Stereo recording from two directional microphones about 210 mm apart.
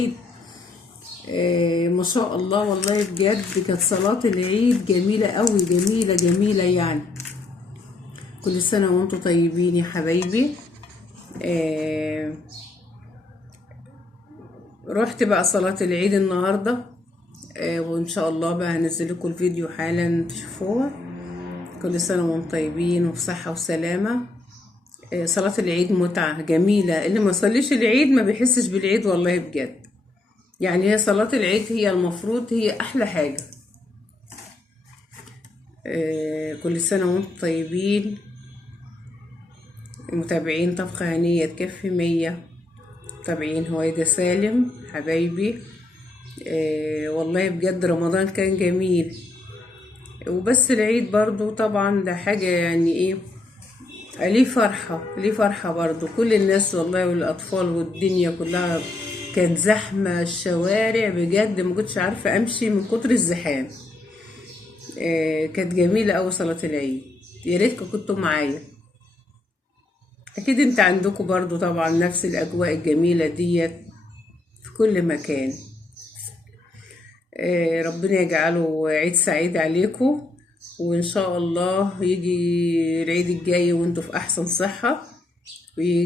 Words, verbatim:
آه ما شاء الله والله بجد كانت صلاة العيد جميلة قوي، جميلة جميلة يعني. كل سنة وانتم طيبين يا حبايبي. آه رحت بقى صلاة العيد النهاردة، آه وان شاء الله بقى هنزل لكم الفيديو حالا تشوفوها. كل سنة وانتم طيبين وبصحة وسلامة. آه صلاة العيد متعة جميلة، اللي ما صليش العيد ما بيحسش بالعيد والله بجد. يعني هي صلاة العيد هي المفروض هي احلى حاجة. آه كل سنة وانتم طيبين. متابعين طبخة هنية تكفي مية، متابعين هويدا سالم حبايبي. آه والله بجد رمضان كان جميل، وبس العيد برضو طبعا ده حاجة يعني ايه ليه فرحة، ليه فرحة برضو. كل الناس والله والاطفال والدنيا كلها كانت زحمة، الشوارع بجد ما كنتش عارفة امشي من كتر الزحام. آه كانت جميلة اوي صلاة العيد، يا ريتكم كنتوا معايا. اكيد انت عندكم برضو طبعا نفس الاجواء الجميلة ديت في كل مكان. آه ربنا يجعله عيد سعيد عليكم، وان شاء الله يجي العيد الجاي وانتوا في احسن صحة.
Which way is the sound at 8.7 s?
20° left (ahead or behind).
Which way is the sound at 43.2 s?
5° left (ahead or behind).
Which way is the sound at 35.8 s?
Centre (ahead or behind).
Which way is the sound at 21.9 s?
Centre (ahead or behind).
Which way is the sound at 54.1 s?
Centre (ahead or behind).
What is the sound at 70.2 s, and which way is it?
Speech, centre (ahead or behind).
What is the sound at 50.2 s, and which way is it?
Speech, 5° left (ahead or behind).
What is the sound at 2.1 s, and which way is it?
Speech, 25° left (ahead or behind).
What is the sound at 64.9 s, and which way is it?
Speech, centre (ahead or behind).